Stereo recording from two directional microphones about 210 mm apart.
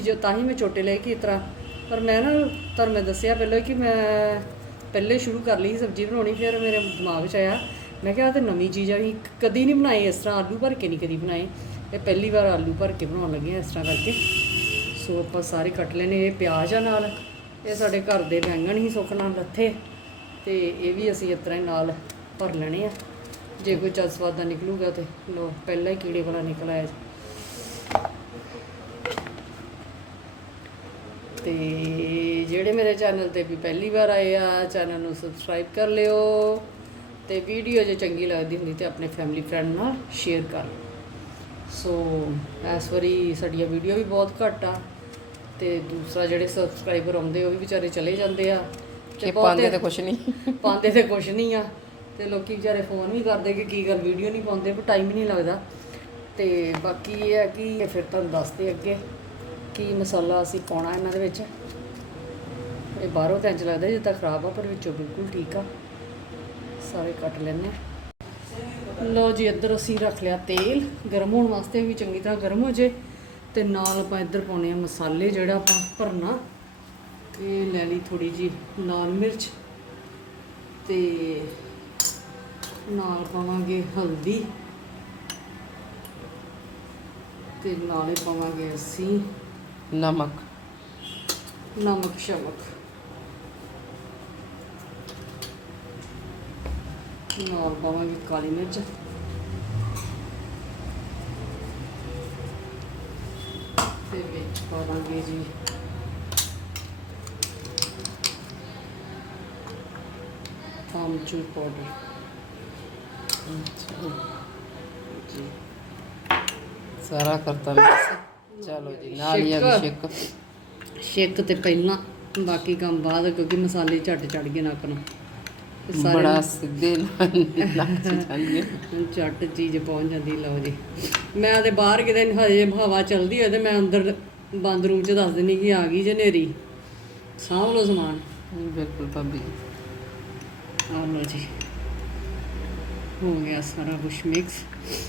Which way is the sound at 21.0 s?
45° right (ahead or behind).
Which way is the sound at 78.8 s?
40° right (ahead or behind).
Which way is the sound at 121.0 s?
45° right (ahead or behind).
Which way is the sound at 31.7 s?
50° right (ahead or behind).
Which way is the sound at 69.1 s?
35° right (ahead or behind).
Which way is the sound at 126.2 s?
5° left (ahead or behind).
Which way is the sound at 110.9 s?
45° right (ahead or behind).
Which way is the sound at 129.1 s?
40° right (ahead or behind).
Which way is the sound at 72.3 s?
40° right (ahead or behind).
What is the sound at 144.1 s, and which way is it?
Speech, 40° right (ahead or behind).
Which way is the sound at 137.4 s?
45° right (ahead or behind).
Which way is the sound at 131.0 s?
40° right (ahead or behind).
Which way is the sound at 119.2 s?
10° left (ahead or behind).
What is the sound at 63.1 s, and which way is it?
Speech, 50° right (ahead or behind).